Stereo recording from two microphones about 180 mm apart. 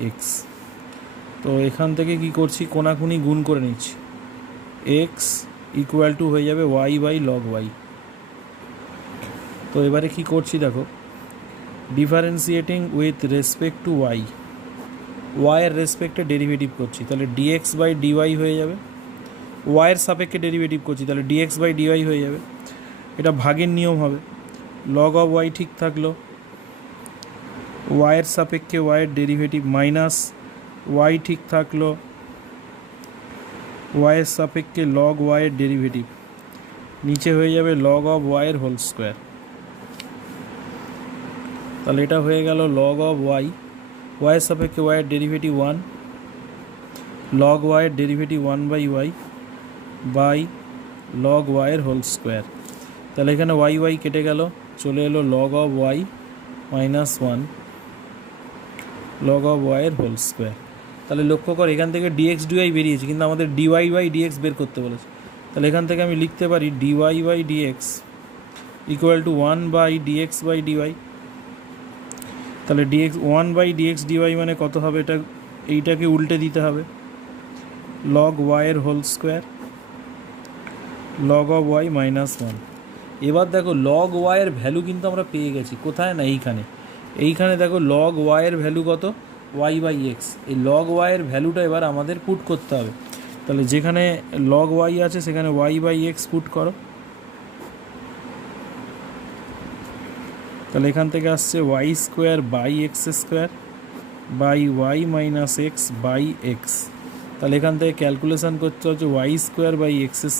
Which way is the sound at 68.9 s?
45° right (ahead or behind).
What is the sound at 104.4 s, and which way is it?
Speech, 50° right (ahead or behind).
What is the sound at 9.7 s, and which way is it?
Speech, 45° right (ahead or behind).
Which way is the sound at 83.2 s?
40° right (ahead or behind).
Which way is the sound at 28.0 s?
55° right (ahead or behind).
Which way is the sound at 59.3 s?
50° right (ahead or behind).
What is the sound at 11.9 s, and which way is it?
Speech, 50° right (ahead or behind).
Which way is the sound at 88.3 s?
45° right (ahead or behind).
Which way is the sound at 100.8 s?
50° right (ahead or behind).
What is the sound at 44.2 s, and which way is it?
Speech, 50° right (ahead or behind).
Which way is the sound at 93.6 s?
50° right (ahead or behind).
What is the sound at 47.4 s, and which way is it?
Speech, 55° right (ahead or behind).